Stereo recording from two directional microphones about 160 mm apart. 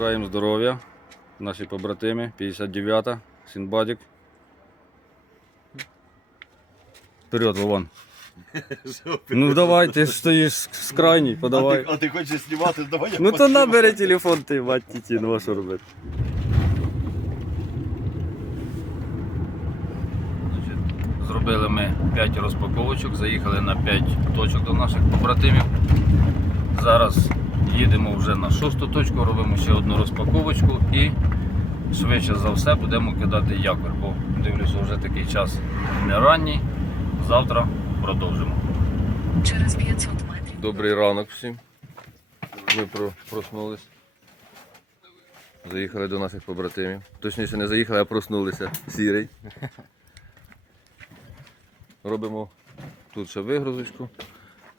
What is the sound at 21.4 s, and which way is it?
Speech, 10° left (ahead or behind).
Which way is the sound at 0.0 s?
10° left (ahead or behind).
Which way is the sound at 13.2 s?
20° left (ahead or behind).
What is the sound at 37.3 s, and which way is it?
Speech, 10° left (ahead or behind).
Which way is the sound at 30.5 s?
10° left (ahead or behind).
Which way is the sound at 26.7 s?
10° left (ahead or behind).